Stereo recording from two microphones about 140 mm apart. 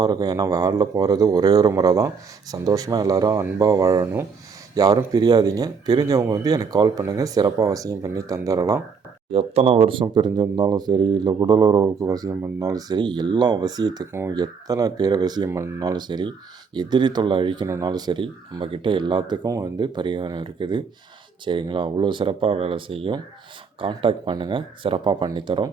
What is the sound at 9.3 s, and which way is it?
Speech, 45° right (ahead or behind).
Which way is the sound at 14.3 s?
25° right (ahead or behind).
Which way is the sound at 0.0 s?
30° right (ahead or behind).